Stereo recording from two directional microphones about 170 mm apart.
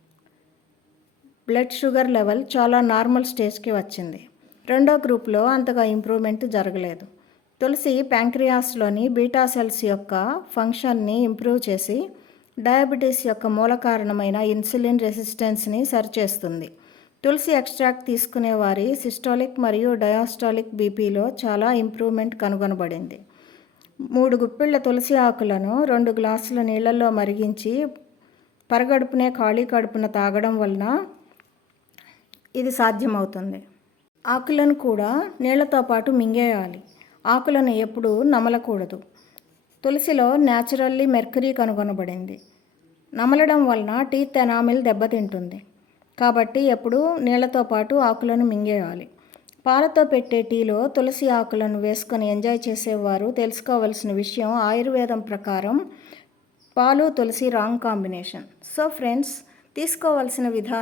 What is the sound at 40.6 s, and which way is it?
A woman's voice, 30° left (ahead or behind).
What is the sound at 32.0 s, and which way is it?
Whispering, 30° left (ahead or behind).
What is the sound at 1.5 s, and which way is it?
A woman's voice, 35° left (ahead or behind).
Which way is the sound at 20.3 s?
35° left (ahead or behind).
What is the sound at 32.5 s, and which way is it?
A woman's voice, 15° left (ahead or behind).